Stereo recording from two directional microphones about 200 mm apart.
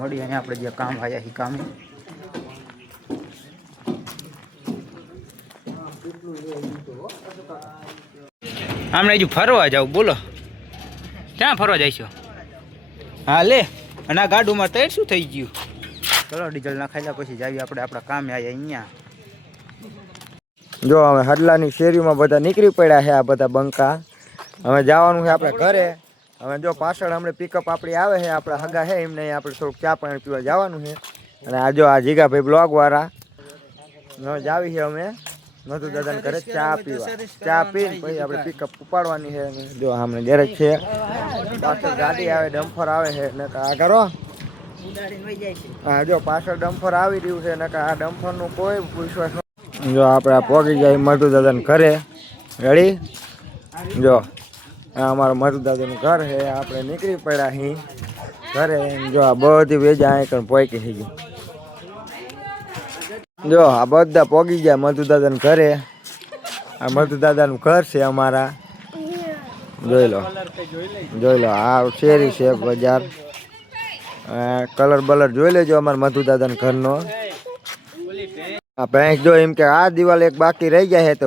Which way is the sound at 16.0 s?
10° right (ahead or behind).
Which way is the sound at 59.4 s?
Centre (ahead or behind).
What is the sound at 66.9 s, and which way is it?
A man's voice, 10° left (ahead or behind).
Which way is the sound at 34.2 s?
10° right (ahead or behind).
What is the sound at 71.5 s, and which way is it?
Speech, centre (ahead or behind).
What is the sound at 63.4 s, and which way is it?
Speech, 5° left (ahead or behind).